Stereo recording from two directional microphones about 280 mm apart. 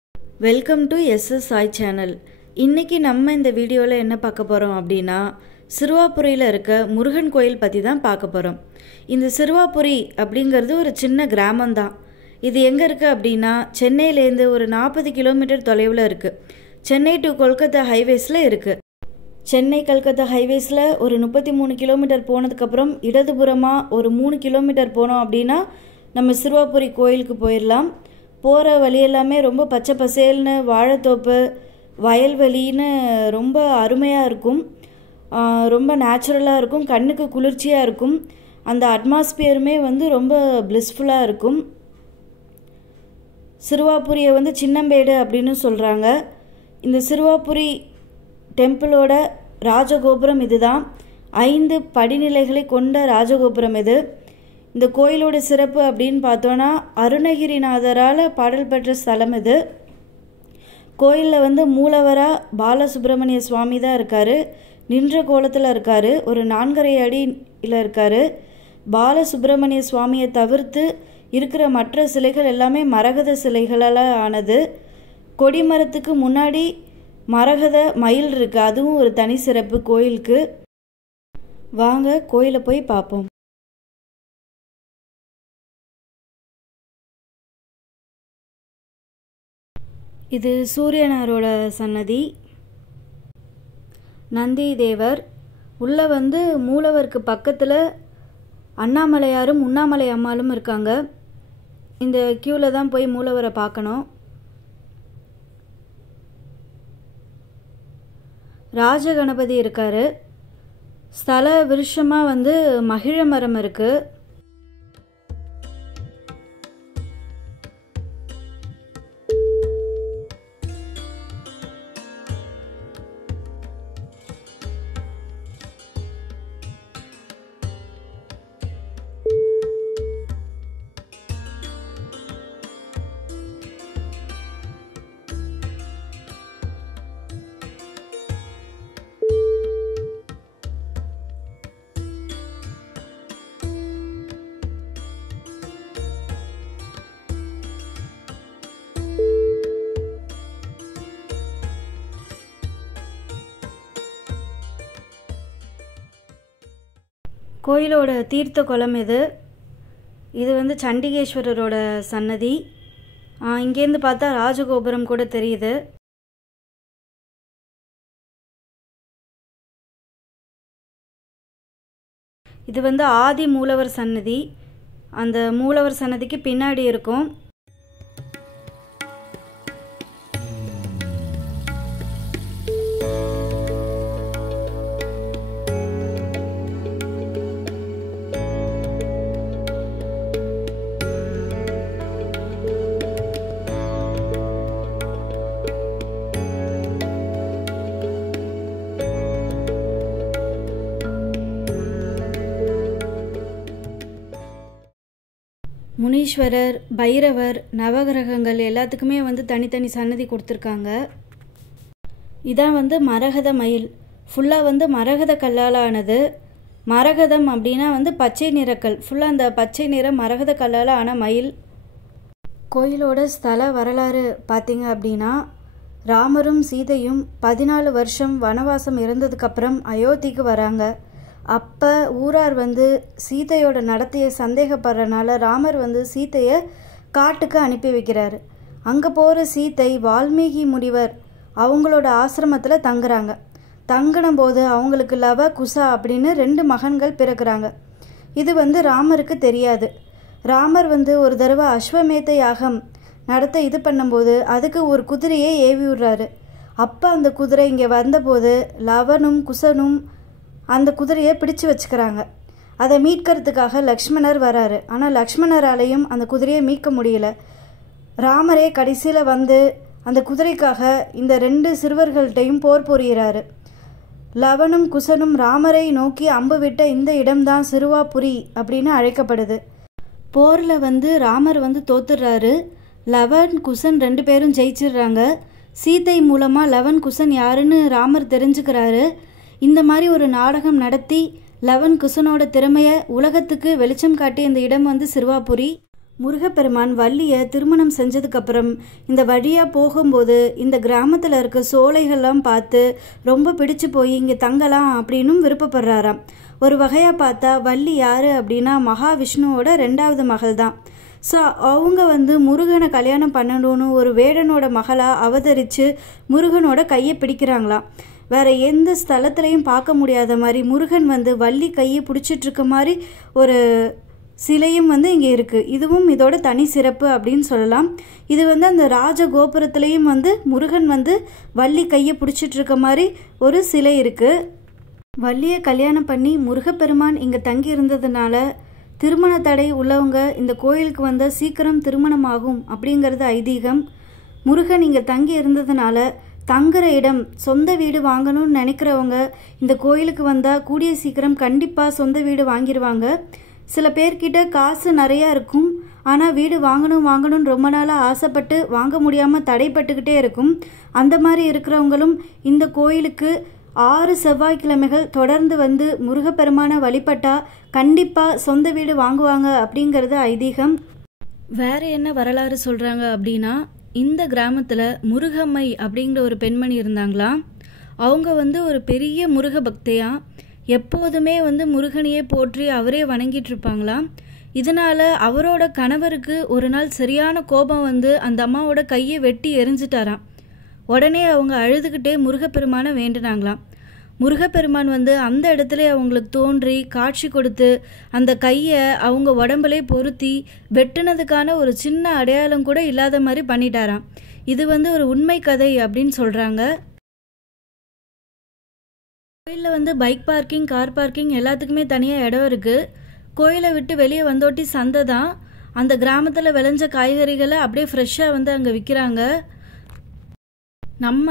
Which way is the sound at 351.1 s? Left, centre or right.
Left.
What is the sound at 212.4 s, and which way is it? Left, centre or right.
A woman's voice, left.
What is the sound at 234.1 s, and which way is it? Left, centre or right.
A woman's voice, left.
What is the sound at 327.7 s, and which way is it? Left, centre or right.
A woman's voice, left.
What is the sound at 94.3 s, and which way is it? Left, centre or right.
A woman's voice, centre.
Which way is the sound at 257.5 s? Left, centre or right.
Left.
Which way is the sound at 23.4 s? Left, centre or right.
Left.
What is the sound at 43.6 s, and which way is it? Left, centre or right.
Speech, left.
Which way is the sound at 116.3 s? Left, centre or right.
Centre.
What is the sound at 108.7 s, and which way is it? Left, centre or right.
A woman's voice, centre.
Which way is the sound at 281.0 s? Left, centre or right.
Left.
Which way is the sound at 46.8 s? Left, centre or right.
Left.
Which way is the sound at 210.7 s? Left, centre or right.
Left.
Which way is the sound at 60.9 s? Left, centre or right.
Left.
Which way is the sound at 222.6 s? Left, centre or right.
Left.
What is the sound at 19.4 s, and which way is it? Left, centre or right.
A woman's voice, left.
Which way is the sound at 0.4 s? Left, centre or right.
Left.